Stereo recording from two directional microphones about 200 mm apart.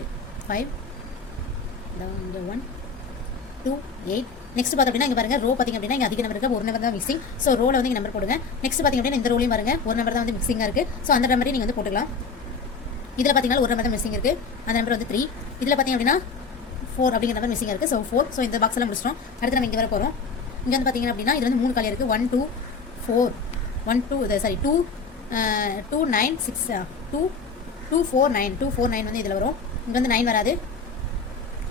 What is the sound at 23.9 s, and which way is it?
A woman's voice, 45° left (ahead or behind).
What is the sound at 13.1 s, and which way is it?
A woman's voice, 40° left (ahead or behind).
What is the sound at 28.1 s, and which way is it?
A woman's voice, 40° left (ahead or behind).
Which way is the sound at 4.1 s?
40° left (ahead or behind).